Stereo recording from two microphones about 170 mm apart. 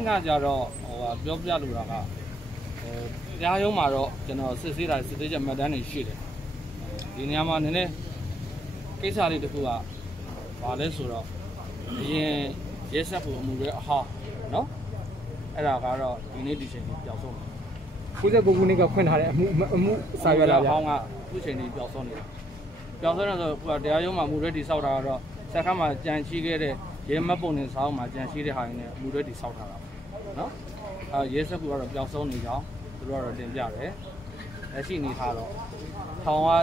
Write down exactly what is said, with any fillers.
那家伙，我标不下路了啊！呃，家有马肉，真的是谁来是这些买单的去的。今年嘛，你呢？给啥的都够啊！话来说了，也也是不目标好，喏。哎呀，家伙，今年的钱比较少。不是公公那个困难的，木木三月了。好啊，目前的比较少的。比较少的时候，我家有嘛，目标的少他了。再看嘛，江西个的。也没不能少嘛，江西的行业目的的少他了，喏，啊也是不要比较少那家，不要点价的，来是你他了，他话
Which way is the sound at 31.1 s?
5° left (ahead or behind).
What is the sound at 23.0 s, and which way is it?
Speech, centre (ahead or behind).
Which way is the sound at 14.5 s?
Centre (ahead or behind).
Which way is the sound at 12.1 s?
Centre (ahead or behind).